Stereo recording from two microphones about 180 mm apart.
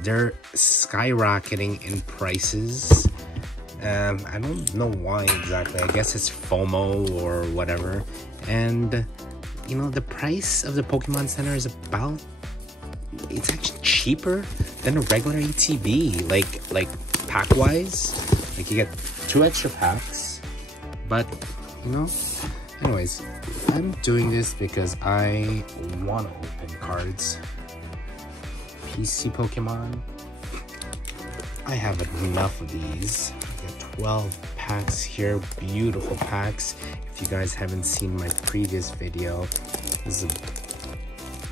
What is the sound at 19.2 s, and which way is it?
Speech, 20° right (ahead or behind).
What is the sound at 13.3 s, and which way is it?
Speech, centre (ahead or behind).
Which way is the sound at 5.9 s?
5° left (ahead or behind).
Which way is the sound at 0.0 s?
5° left (ahead or behind).